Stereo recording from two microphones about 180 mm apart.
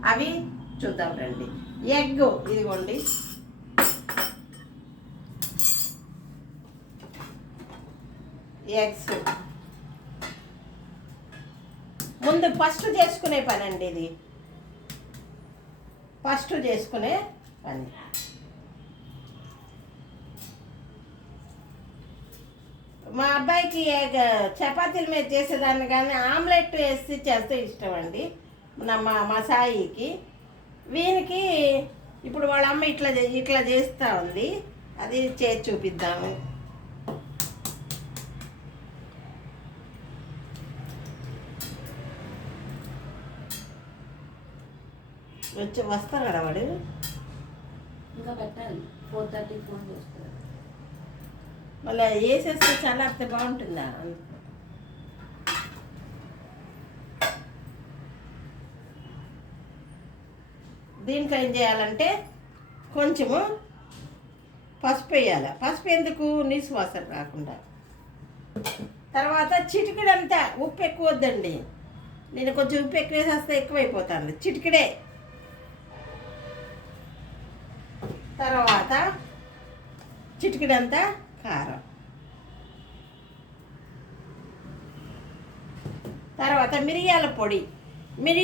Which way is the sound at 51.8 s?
35° left (ahead or behind).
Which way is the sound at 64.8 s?
45° left (ahead or behind).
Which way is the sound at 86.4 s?
40° left (ahead or behind).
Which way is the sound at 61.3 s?
45° left (ahead or behind).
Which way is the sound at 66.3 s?
45° left (ahead or behind).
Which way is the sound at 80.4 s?
45° left (ahead or behind).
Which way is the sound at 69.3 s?
45° left (ahead or behind).